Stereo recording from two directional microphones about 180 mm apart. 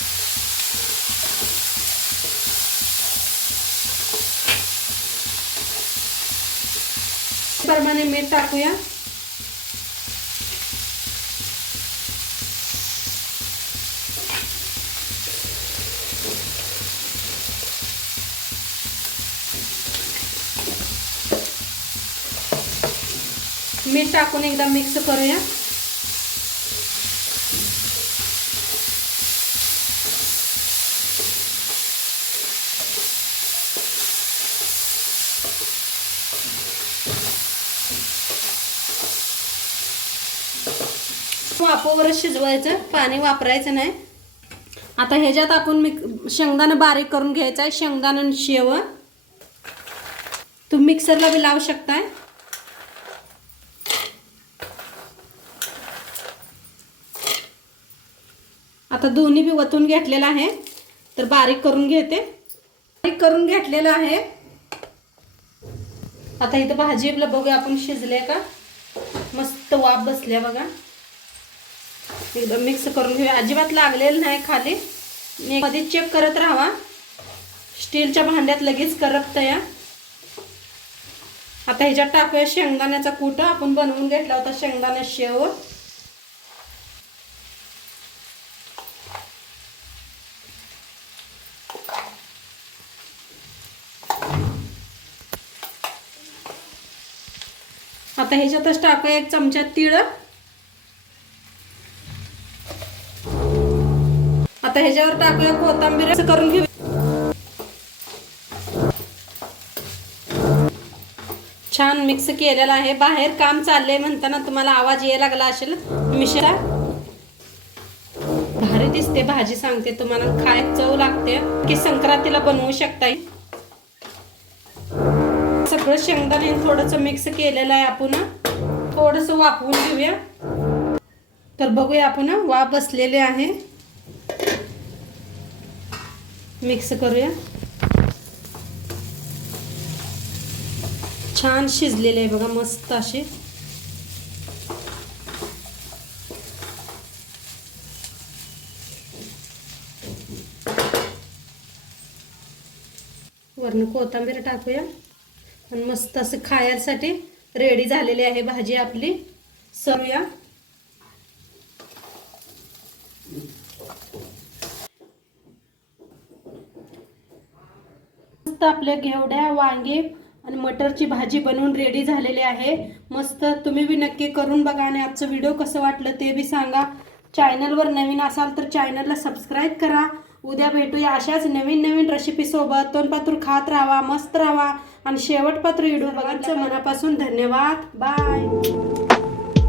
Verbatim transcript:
प्रमाणे मीठ टाकूया. मीठ टाकून एकदा मिक्स करूया. वाफेवरच शिजवायचं, पाणी वापरायचं नाही. आता ह्याच्यात आपण मिक्स शेंगदाणा बारीक करून घ्यायचा आहे. शेंगदाणा आणि शेव तुम्ही मिक्सरला बी लावू शकताय. आता दोन्ही बी वतून घेतलेलं आहे, तर बारीक करून घेते. बारीक करून घेतलेलं आहे. आता इथं भाजी आपलं बघूया आपण शिजले का, मस्त वाफ बसल्या बघा. एकदम मिक्स करून घेऊया. अजिबात लागलेलं नाही खाली. मध्ये चेक करत राहा. स्टीलच्या भांड्यात लगेच करपतं या. आता ह्याच्यात टाकूया शेंगदाण्याचा कूट. आपण बनवून घेतला होता शेंगदाणा शेव. आता ह्याच्यातच टाकूया एक चमचा तीळ. आता ह्याच्यावर टाकूया कोथिंबीर करून घेऊ. छान मिक्स केलेला आहे. बाहेर काम चाललंय म्हणताना तुम्हाला आवाज यायला लागला असेल. मिश्रा भारी दिसते भाजी, सांगते तुम्हाला, खाय चव लागते की संक्रांतीला बनवू शकताय. सगळं शेंगदाणे थोडंसं मिक्स केलेलं आहे. आपण थोडंसं वाफवून घेऊया. तर बघूया आपण वाफ बसलेले आहे. मिक्स करूया. छान शिजलेले आहे बघा, मस्त असे. वरून कोथिंबीर टाकूया आणि मस्त असं खायसाठी रेडी झालेली आहे भाजी आपली. सर्वया. मस्त आपल्या घेवड्या, वांगे आणि मटरची भाजी बनवून रेडी झालेली आहे. मस्त. तुम्ही बी नक्की करून बघा आणि आजचं व्हिडिओ कसं वाटलं ते बी सांगा. चॅनलवर नवीन असाल तर चॅनलला सबस्क्राईब करा. उद्या भेटूया अशाच नवीन नवीन रेसिपी सोबत. तोंडपातूर खात राहा, मस्त राहा आणि शेवटपात्र व्हिडिओ बघायचं. मनापासून धन्यवाद. बाय.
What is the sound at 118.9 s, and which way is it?
Speech, 40° right (ahead or behind).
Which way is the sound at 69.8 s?
50° left (ahead or behind).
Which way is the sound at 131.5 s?
45° right (ahead or behind).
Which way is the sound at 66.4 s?
50° left (ahead or behind).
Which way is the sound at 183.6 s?
35° right (ahead or behind).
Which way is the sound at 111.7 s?
40° right (ahead or behind).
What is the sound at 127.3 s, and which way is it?
A woman's voice, 40° right (ahead or behind).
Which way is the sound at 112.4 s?
40° right (ahead or behind).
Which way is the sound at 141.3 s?
35° right (ahead or behind).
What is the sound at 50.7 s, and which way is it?
A woman's voice, 50° right (ahead or behind).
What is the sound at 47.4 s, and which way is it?
A woman's voice, 20° right (ahead or behind).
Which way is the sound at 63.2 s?
45° left (ahead or behind).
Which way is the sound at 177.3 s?
25° right (ahead or behind).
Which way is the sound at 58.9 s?
40° right (ahead or behind).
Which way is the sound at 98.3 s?
50° right (ahead or behind).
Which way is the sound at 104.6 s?
45° right (ahead or behind).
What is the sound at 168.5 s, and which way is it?
A woman's voice, 30° right (ahead or behind).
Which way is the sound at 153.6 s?
55° right (ahead or behind).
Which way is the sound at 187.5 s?
15° right (ahead or behind).